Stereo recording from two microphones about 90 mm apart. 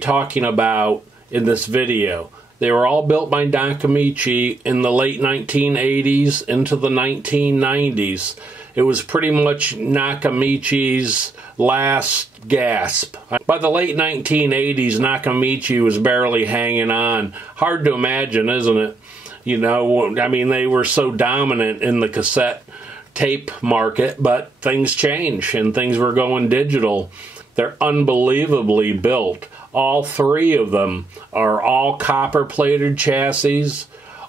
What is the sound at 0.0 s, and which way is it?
Speech, 20° right (ahead or behind).